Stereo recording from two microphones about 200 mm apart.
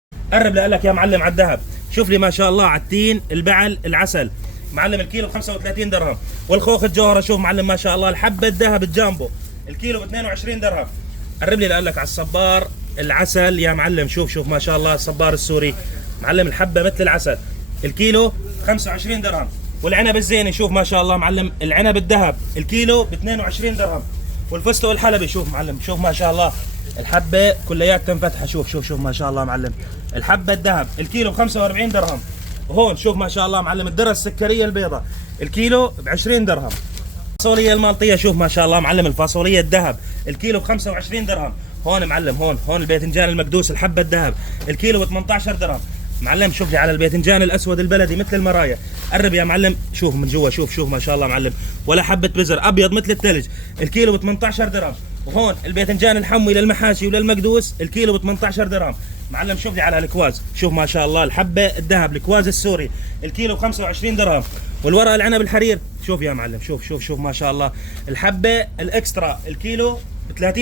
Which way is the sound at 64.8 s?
50° right (ahead or behind).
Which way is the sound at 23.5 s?
30° right (ahead or behind).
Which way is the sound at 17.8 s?
60° right (ahead or behind).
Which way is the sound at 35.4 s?
5° right (ahead or behind).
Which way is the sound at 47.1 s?
45° right (ahead or behind).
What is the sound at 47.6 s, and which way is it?
Speech, 60° right (ahead or behind).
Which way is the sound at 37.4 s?
65° right (ahead or behind).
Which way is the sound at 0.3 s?
50° right (ahead or behind).